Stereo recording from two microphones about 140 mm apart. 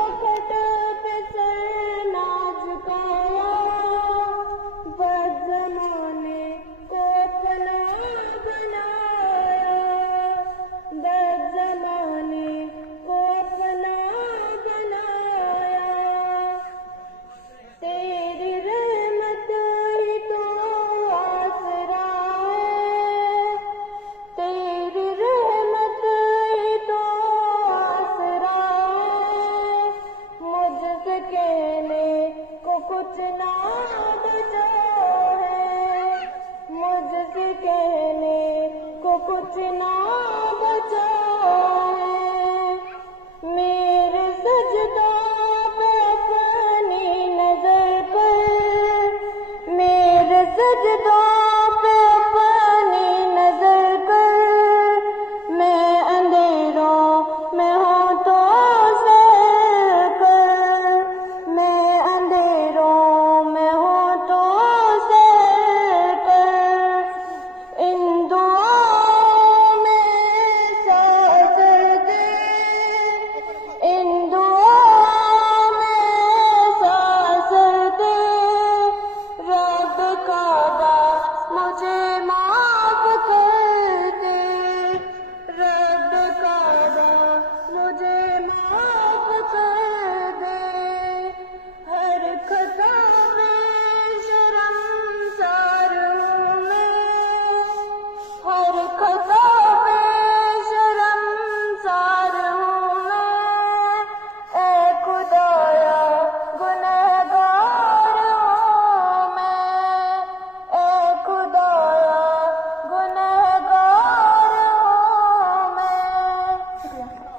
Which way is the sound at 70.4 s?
50° right (ahead or behind).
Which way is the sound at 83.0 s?
40° right (ahead or behind).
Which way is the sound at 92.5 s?
80° right.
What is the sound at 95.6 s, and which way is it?
Music, 90° right.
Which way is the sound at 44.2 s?
50° left (ahead or behind).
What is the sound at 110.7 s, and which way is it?
Music, 15° right (ahead or behind).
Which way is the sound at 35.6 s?
40° left (ahead or behind).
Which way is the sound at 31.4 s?
40° left (ahead or behind).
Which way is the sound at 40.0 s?
30° left (ahead or behind).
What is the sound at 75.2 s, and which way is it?
Music, centre (ahead or behind).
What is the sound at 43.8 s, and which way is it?
Singing, 40° left (ahead or behind).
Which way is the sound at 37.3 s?
50° left (ahead or behind).